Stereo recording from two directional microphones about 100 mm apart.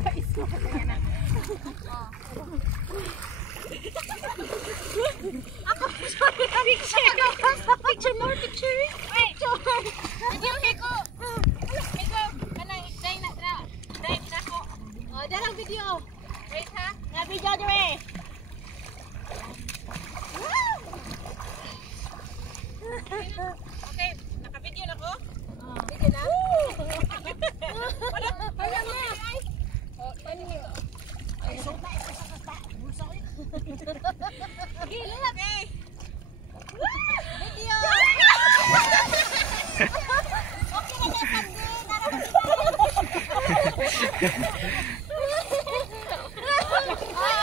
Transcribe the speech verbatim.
Ako, sorry. Picture. Picture more, picture. Wait. Picture. Hiko. Hiko. Kanang day na tra. Drive na ko. Oh, dalang video. Wait ha. Na video dire. Okay, naka-video na ko? Oh, video na. Wala, wala na. Oh, ano niyo? Ay, so na isa sa kasta. Bulsa ko. Gila. Okay. Video. Okay na na pandi. Narap.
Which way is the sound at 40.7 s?
30° left (ahead or behind).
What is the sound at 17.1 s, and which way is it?
Boat, 25° left (ahead or behind).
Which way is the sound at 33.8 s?
25° left (ahead or behind).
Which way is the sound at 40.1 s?
25° left (ahead or behind).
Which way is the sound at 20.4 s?
40° left (ahead or behind).